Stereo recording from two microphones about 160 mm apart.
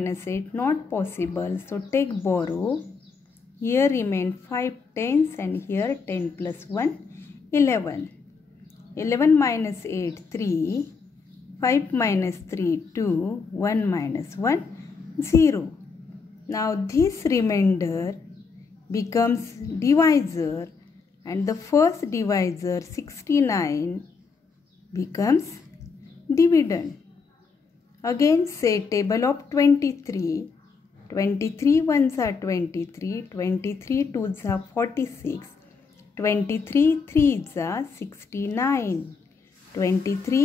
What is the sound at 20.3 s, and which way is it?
Speech, 20° left (ahead or behind).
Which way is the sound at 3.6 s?
15° left (ahead or behind).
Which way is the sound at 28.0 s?
20° left (ahead or behind).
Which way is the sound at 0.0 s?
15° left (ahead or behind).